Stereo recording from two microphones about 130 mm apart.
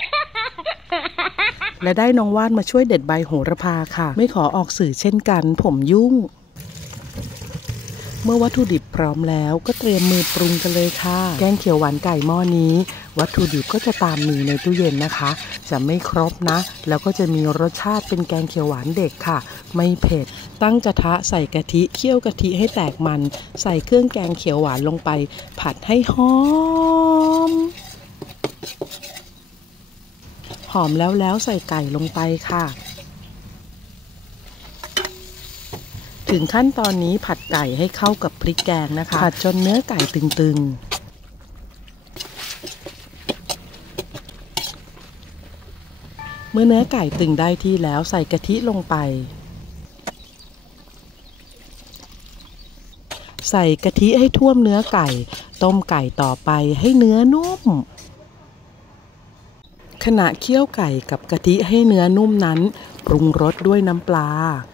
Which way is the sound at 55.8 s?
50° left (ahead or behind).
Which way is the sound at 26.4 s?
35° left (ahead or behind).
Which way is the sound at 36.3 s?
35° left (ahead or behind).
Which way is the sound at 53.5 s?
45° left (ahead or behind).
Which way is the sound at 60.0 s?
35° left (ahead or behind).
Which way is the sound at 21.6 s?
50° left (ahead or behind).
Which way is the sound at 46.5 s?
40° left (ahead or behind).